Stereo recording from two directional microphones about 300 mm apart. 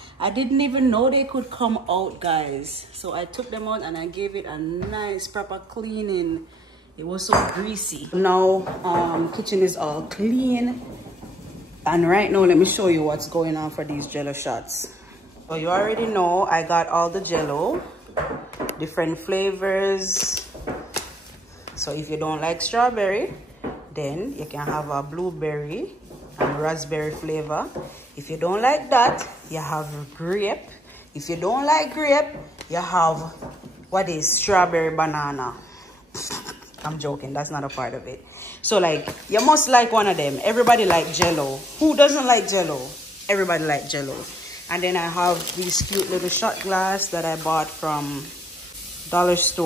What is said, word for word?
I didn't even know they could come out, guys. So I took them out and I gave it a nice proper cleaning. It was so greasy. Now um kitchen is all clean, and right now let me show you what's going on for these jello shots. So you already know I got all the jello, different flavors. So if you don't like strawberry, then you can have a blueberry and raspberry flavor. If you don't like that, you have grape. If you don't like grape, you have what is strawberry banana. I'm joking, that's not a part of it. So like, you must like one of them. Everybody like jello. Who doesn't like jello? Everybody like jello. And then I have these cute little shot glass that I bought from Dollar Store.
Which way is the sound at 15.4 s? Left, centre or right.
Centre.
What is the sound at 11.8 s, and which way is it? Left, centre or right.
Speech, centre.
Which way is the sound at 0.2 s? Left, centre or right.
Centre.